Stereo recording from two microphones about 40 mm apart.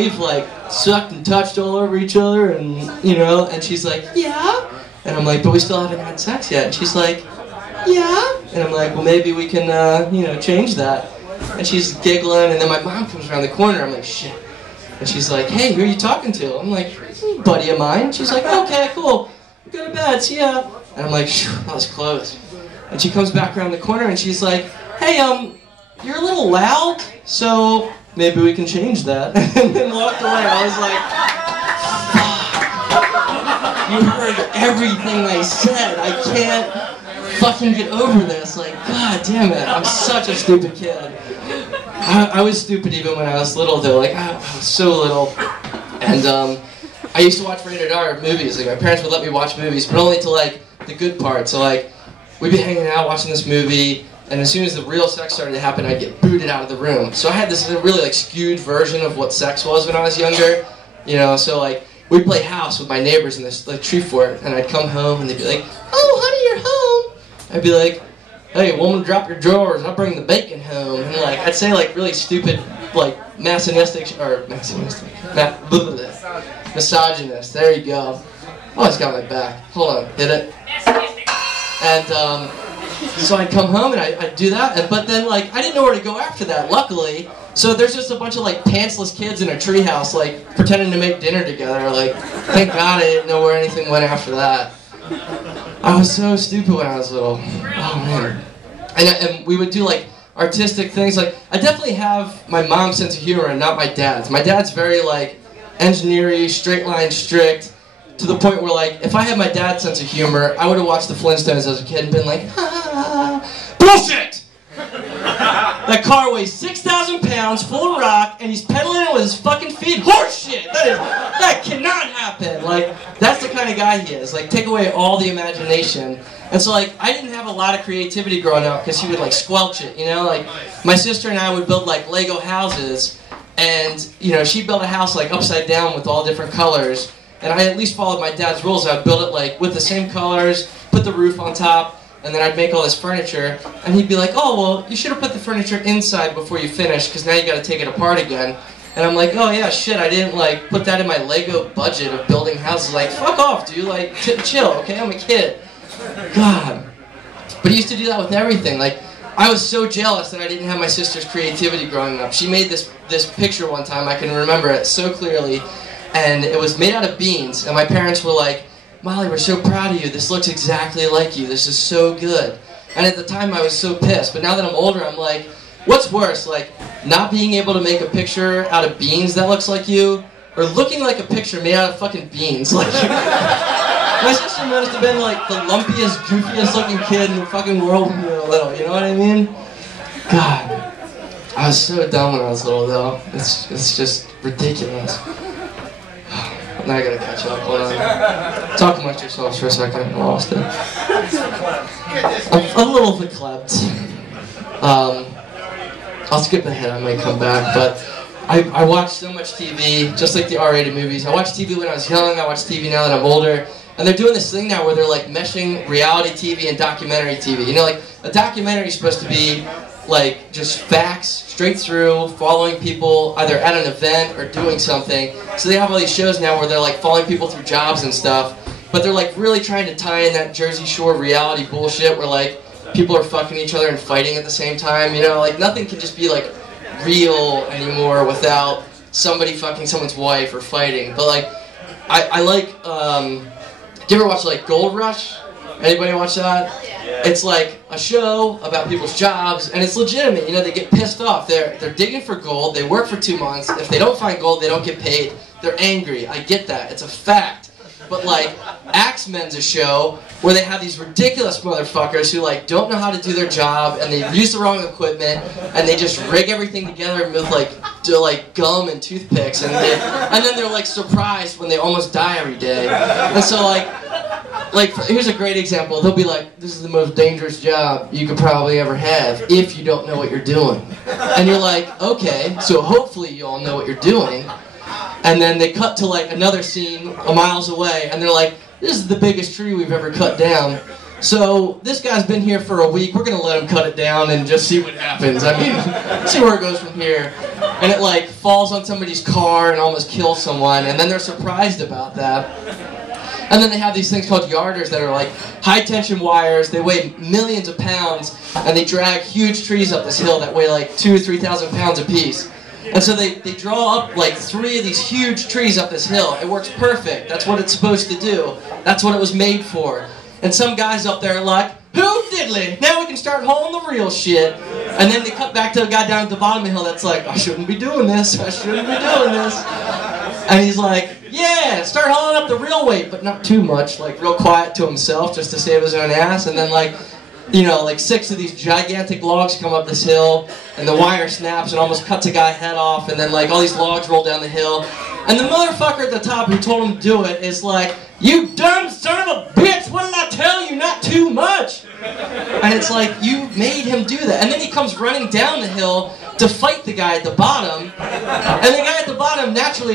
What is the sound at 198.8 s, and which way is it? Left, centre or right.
Speech, centre.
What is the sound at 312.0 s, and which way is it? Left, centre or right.
A man's voice, centre.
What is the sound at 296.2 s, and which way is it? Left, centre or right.
Speech, left.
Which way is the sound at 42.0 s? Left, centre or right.
Centre.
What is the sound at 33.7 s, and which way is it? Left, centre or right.
A man's voice, centre.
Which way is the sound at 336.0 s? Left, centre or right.
Centre.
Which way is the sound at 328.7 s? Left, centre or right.
Centre.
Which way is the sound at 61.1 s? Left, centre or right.
Centre.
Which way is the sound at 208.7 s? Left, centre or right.
Centre.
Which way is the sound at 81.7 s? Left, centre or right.
Centre.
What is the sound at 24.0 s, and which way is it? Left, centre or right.
A woman's voice, centre.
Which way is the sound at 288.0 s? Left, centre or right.
Centre.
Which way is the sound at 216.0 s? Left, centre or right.
Centre.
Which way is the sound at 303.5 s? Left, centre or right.
Centre.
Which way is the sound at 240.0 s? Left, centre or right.
Centre.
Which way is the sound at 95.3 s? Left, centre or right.
Centre.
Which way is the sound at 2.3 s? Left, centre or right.
Centre.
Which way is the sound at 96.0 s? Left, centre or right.
Centre.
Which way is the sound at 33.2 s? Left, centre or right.
Centre.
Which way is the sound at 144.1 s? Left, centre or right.
Centre.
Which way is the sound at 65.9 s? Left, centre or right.
Centre.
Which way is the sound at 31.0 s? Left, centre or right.
Centre.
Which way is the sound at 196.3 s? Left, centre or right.
Centre.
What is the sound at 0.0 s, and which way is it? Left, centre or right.
A woman's voice, centre.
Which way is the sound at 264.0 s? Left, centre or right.
Centre.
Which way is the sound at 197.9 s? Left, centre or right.
Centre.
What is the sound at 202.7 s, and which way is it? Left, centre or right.
Speech, centre.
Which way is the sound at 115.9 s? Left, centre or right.
Centre.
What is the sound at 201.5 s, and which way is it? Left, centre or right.
A man's voice, centre.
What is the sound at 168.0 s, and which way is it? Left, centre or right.
A man's voice, centre.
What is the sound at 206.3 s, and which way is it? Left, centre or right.
Speech, centre.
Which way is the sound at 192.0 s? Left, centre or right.
Centre.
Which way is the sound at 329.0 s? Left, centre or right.
Centre.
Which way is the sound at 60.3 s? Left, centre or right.
Centre.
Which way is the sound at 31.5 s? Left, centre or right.
Centre.